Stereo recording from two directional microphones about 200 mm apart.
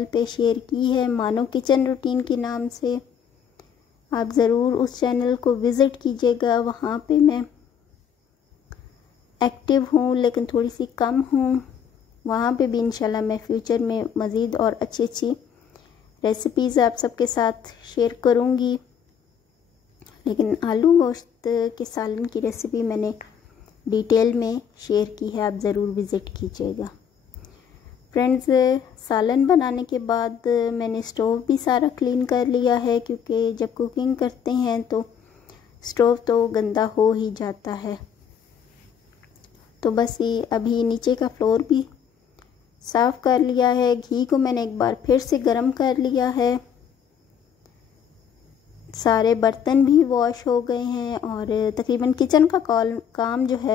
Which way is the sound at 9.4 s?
20° left (ahead or behind).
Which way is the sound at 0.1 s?
20° left (ahead or behind).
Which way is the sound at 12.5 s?
20° left (ahead or behind).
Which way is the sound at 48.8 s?
20° left (ahead or behind).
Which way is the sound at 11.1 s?
5° left (ahead or behind).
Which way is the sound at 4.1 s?
20° left (ahead or behind).